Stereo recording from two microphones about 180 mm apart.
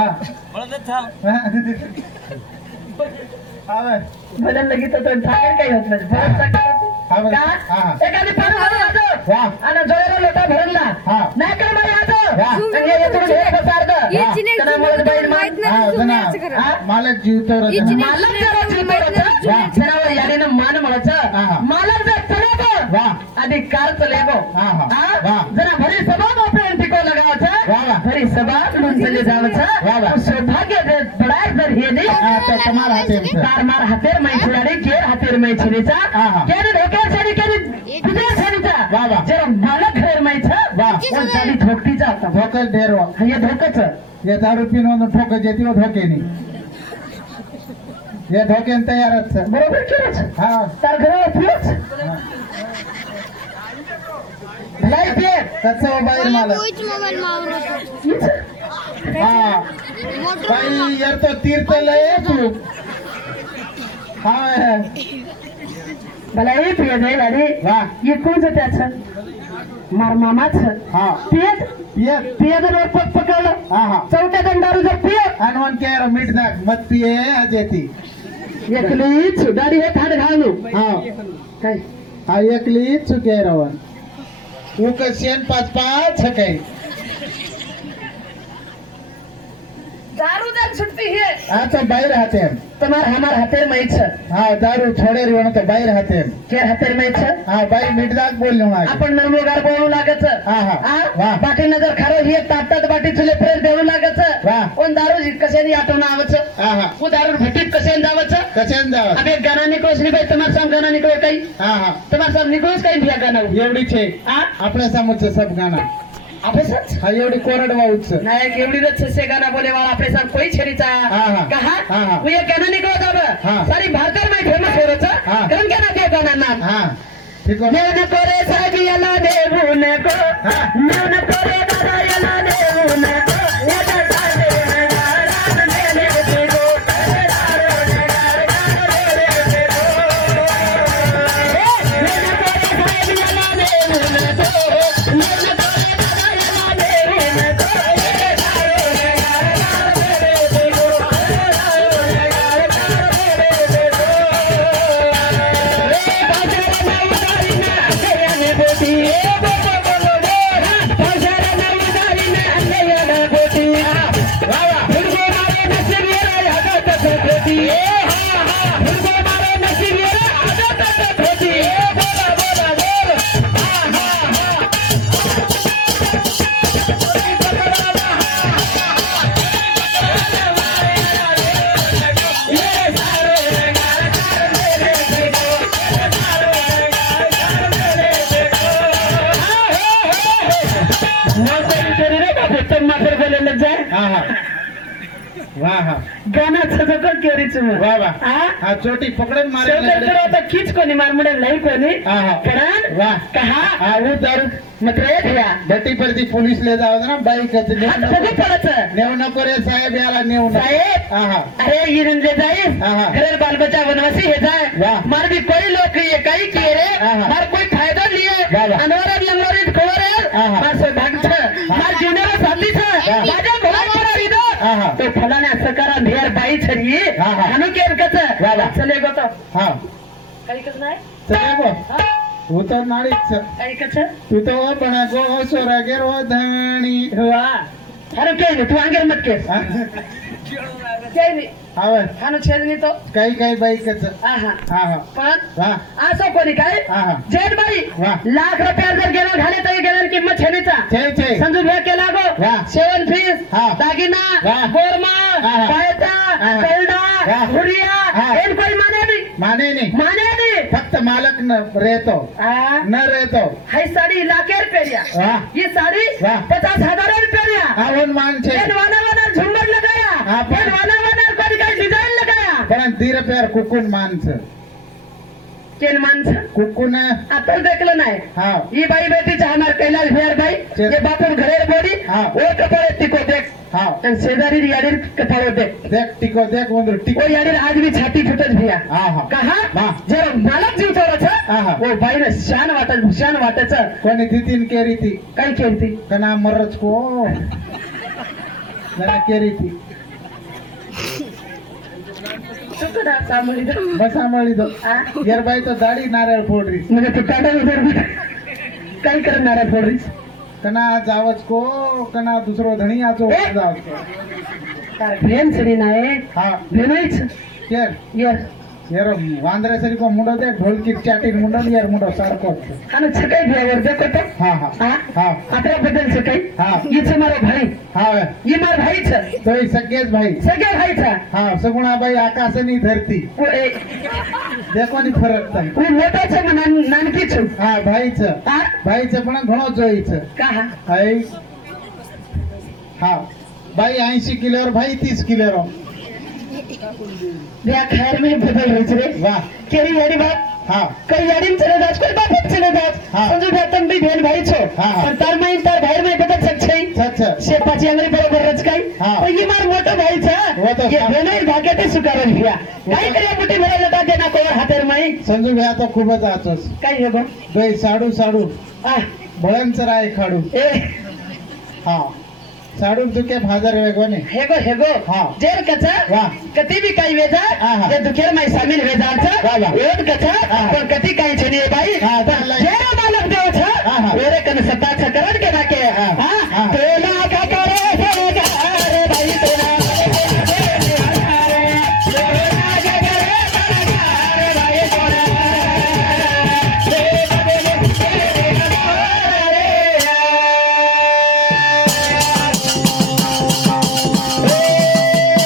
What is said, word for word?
भजन लगीत होतं सागर काही होत नाही एखादी पाणी आणि जोराला लोटा भरला नाही कर मला मला जीवतो याडीनं मान म्हणायचं मला जर चलेबो आधी कार चलेबो जरा भरी सभा आपण टिको लगावायचं भरी सभा चले जावायचं सौभाग्य पडाय जर हे नाही तुम्हाला हातेर तार मार हातेर मै छुडाडी केर हातेर मै छिनेचा केर ढोकेर साडी केरी गुजर साडीचा जरा मला घर मैचा पण साडी ठोकतीचा ठोकल देरो हे धोकच हे दारू पिऊन ठोक जेती धोकेनी हे धोकेन तयारच बरोबर केलंच हा तार घर उपयोगच भलाई पे कच्चा मोबाईल मला मोबाईल मावरो हा बाई यार तो तीर्थ लय तू हा भलाई पे दे लाडी वाह ये कोणचं त्याच मार मामाच हा पियत पियत पियत वर पक पकडलं हा हा चौथ्या दंडारू जर पियत आणवण केर मीठ दाख मत पिये जेती एकली चुडाडी हे थाड घालू हा काय हा एकली चुकेरवन उक शेन पाच पाच काही दारू जर छुट्टी है आता बाहेर हाते तुम्हार हमार हातेर मैच हा दारू छोडे रे तो बाहेर हाते के हातेर मैच हा बाई मिटदाक बोललो आपण नर्मोगार बोलू लागत हा हा बाटी नजर खारो हे तातात बाटी चुले प्रेम देऊ लागत कोण दारू कशानी आटवण आवच हा हा को दारू भटीत कशान जावच कशान जावच अबे गाना निकोस नि भाई तुम्हार साम गाना निको काही हा हा तुम्हार साम निकोस काही बिया गाना एवढी छे हा आपल्या सामोच सब गाना आपे सच हा एवढी कोरड वाऊच नाही एवढी रच से गाना बोले वाला आपले साथ कोई छरीचा कहा वो ये गाना निको तब सारी भारत में फेमस हो रहा कौन गाना के गाना नाम हां ठीक है मैं न करे सागी अला देवू न को मैं न करे दादा अला देवू न को ये दादा देवू गाना ने ले देखो तेरा रोजगार गाना ले देखो मैं न करे सागी अला देवू न को मैं न गाना सजक केरीच वाह वाह हां चोटी पकडन मारे आता खीच कोणी मार मुडे नाही कोणी पडन वाह कहा हा वो दारू भट्टीपरती पोलीसला जाऊ ना बाईक नेऊ नको रे साहेब याला नेऊ साहेब अरे इरून ले जाए घर बाल बच्चा वनवासी है जाए मार भी कोई लोग ये कई किए रे मार कोई फायदा लिए अनवर लंगोरी खबर है मार से भाग छ मार जीवने में साथी छ बाजा घोड़ा पड़ा इधर तो फलाने असं करा ढेर बाई छरी हनु केर कच चले गो तो हां काही कस नाही चले गो उतर नाळी काही कच तू तो पण गो सोरा गेर धाणी वा अरे के तू आंगेर मत के काय रे हाव हानो छेदनी तो काही काही बाई कच हां हां हां पण हां असं कोणी काय जेड बाई लाख रुपया जर गेला घाले तरी गेला किंमत छेनीचा छे छे समजून घ्या केला गो सेवन फीस दागिना बोरमा पायता कलडा हुरिया एन कोई माने नहीं माने नहीं माने नहीं फक्त मालक न रहतो न रहतो हाय साडी लाखेर पेरिया ये साडी पचास हजार पेरिया आवन मान छे एन वाना वाना झुमर लगाया एन वाना वाना कोई काय डिजाइन लगाया पण तीर पेर कुकुन मानस केन मानस कुकुन आता देखलं नाही हां ही बाई बेटी चाहणार कैलाश भैया भाई ये बापूर घरेर बोली ओ कपड़े टिको देख हां आणि शेजारी याडीर कपड़े देख देख टिको देख वंदर टिको याडीर आज भी छाती फुटत भैया हां हां कहा जर मालक जीव चोराचा ओ बाई ने शान वाटत शान वाटच कोणी तितीन केरी ती काय केरी ती कना मरच को जरा केरी ती सुकना सामोली दो बस सामोली दो यार भाई तो दाढ़ी नारळ फोड़ रही मुझे तो काटा उधर भी काय कर नारळ फोड़ रही कना जावच को कना दुसरो धणी आचो जावच को तार भेन सरी नाए हां भेनच यार यार यार वांद्रे सरी को मुंडो दे ढोलकी चाटी मुंडो यार मुंडो सारको आणि छकाई ड्राइवर देखो तो हां हां हां आता बदल छकाई हां ये छ मारो भाई हां ये मार भाई छ तो ये सगेच भाई सगे भाई छ हां सगुणा भाई आकाशनी धरती ओ एक देखो नि फरक था वो मोटा छ मन नानकी छ हां भाई छ हां भाई छ पण घणो जोई छ का हाय हां भाई ऐंशी किलो और भाई तीस किलो रो या खैर में बदल रही रे वाह केरी याडी बात हां कई याडी चले जात कोई बाप चले जात समझो बे तुम भी बहन भाई छो पण तार में तार भाई में बता सक छै सच से पाची अंगरी बरोबर रचकाई तो ये मार मोटो भाई छ ये बहनई भाग्यते सुकारल भैया काय करे मोठी मला लगा देना कोवर हातेर में समझो भैया तो खूबच आचोस काय हे बो दोई साडू साडू आ भळंचराय खाडू ए हां साडू दुखे फादर वेगो ने हेगो हेगो हां जेर कचा वाह कती भी काई वेजा ते दुखेर मै शामिल वेजा छ ओट कचा पण कती काई छनी भाई जेर मालक देव छ ओरे कन सत्ता छ करण के नाके हां तेला का करे सरदार भाई तेरा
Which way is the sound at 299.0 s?
60° left (ahead or behind).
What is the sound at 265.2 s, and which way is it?
Music, 65° left (ahead or behind).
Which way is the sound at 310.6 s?
55° left (ahead or behind).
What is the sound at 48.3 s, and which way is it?
A man's voice, 60° left (ahead or behind).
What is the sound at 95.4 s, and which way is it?
A man's voice, 50° left (ahead or behind).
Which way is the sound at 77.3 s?
40° left (ahead or behind).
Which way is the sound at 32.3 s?
45° left (ahead or behind).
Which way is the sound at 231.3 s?
55° left (ahead or behind).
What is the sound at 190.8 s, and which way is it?
Music, 55° left (ahead or behind).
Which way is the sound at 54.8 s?
55° left (ahead or behind).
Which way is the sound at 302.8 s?
50° left (ahead or behind).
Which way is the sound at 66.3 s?
55° left (ahead or behind).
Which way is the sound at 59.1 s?
55° left (ahead or behind).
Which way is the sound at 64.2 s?
55° left (ahead or behind).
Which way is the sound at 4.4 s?
60° left (ahead or behind).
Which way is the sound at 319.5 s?
60° left (ahead or behind).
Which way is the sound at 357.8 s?
55° left (ahead or behind).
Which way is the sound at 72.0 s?
45° left (ahead or behind).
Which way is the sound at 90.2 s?
55° left (ahead or behind).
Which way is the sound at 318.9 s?
50° left (ahead or behind).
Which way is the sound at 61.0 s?
55° left (ahead or behind).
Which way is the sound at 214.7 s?
55° left (ahead or behind).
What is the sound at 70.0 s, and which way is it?
A man's voice, 45° left (ahead or behind).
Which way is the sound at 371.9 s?
55° left (ahead or behind).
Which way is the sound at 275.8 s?
55° left (ahead or behind).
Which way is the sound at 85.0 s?
55° left (ahead or behind).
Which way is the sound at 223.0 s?
45° left (ahead or behind).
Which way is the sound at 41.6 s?
60° left (ahead or behind).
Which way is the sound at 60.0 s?
55° left (ahead or behind).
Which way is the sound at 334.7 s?
60° left (ahead or behind).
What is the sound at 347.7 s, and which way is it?
A man's voice, 55° left (ahead or behind).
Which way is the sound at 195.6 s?
75° left (ahead or behind).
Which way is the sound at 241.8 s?
55° left (ahead or behind).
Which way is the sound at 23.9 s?
60° left (ahead or behind).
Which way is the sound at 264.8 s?
45° left (ahead or behind).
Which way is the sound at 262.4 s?
65° left (ahead or behind).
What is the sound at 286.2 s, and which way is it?
A man's voice, 55° left (ahead or behind).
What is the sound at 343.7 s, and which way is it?
A man's voice, 55° left (ahead or behind).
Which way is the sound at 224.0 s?
55° left (ahead or behind).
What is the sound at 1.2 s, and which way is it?
A woman's voice, 55° left (ahead or behind).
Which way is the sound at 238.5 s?
55° left (ahead or behind).